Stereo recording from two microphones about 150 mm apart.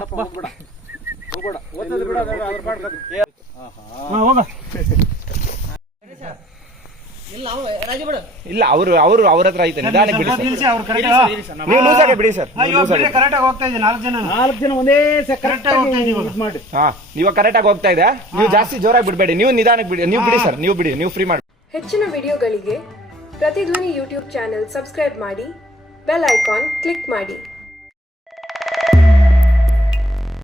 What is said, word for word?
ಇಲ್ಲ ಅವರು ಅವರು ಅವ್ರ ಹತ್ರ ಐತೆ ನಿಧಾನಕ್ಕೆ ಬಿಡಿ ನೀವು ಲೂಸ್ ಆಗಿ ಬಿಡಿ ಸರ್. ಕರೆಕ್ಟ್ ಆಗಿ ಹೋಗ್ತಾ ಇದೆ. ನಾಲ್ಕು ಜನ ನಾಲ್ಕು ಜನ ಒಂದೇ ಕರೆಕ್ಟ್ ಆಗಿ ಹೋಗ್ತಾ ಇದೆ ಮಾಡಿ. ಹಾ ಇವಾಗ ಕರೆಕ್ಟ್ ಆಗಿ ಹೋಗ್ತಾ ಇದೆ. ನೀವು ಜಾಸ್ತಿ ಜೋರಾಗಿ ಬಿಡಬೇಡಿ. ನೀವು ನಿಧಾನಕ್ಕೆ ಬಿಡಿ. ನೀವು ಬಿಡಿ ಸರ್. ನೀವು ಬಿಡಿ. ನೀವು ಫ್ರೀ ಮಾಡಿ. ಹೆಚ್ಚಿನ ವಿಡಿಯೋಗಳಿಗೆ ಪ್ರತಿಧ್ವನಿ ಯೂಟ್ಯೂಬ್ ಚಾನೆಲ್ ಸಬ್ಸ್ಕ್ರೈಬ್ ಮಾಡಿ, ಬೆಲ್ ಐಕಾನ್ ಕ್ಲಿಕ್ ಮಾಡಿ.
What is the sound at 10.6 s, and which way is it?
Speech, 25° right (ahead or behind).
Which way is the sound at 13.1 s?
35° right (ahead or behind).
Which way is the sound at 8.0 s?
85° right.